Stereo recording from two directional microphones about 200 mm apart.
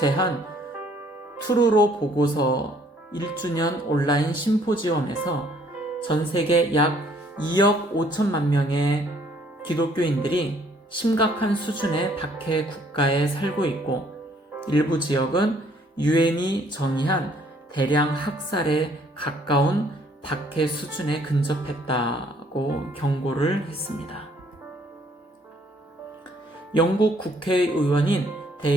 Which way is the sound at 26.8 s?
25° left (ahead or behind).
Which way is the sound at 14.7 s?
20° left (ahead or behind).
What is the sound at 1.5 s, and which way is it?
Speech, 20° left (ahead or behind).